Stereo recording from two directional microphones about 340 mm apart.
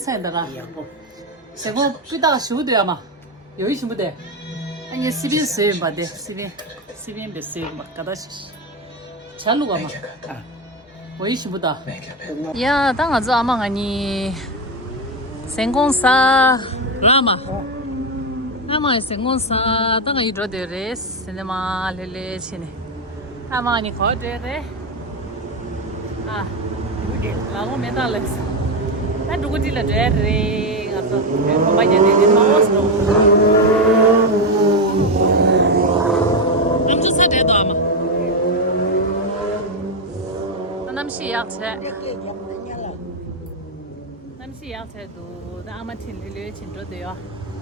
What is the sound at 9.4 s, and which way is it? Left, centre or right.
Speech, centre.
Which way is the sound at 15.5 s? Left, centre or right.
Centre.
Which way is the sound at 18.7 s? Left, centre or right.
Centre.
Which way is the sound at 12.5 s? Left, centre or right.
Centre.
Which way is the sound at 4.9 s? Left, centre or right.
Centre.